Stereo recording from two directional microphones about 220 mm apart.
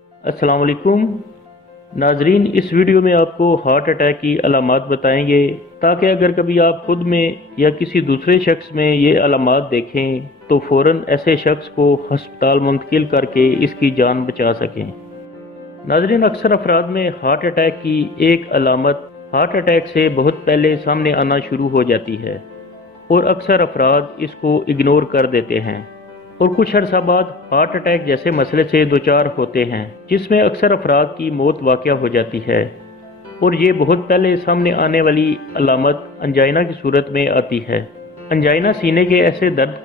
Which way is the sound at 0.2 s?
40° left (ahead or behind).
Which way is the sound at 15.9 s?
45° left (ahead or behind).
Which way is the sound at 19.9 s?
45° left (ahead or behind).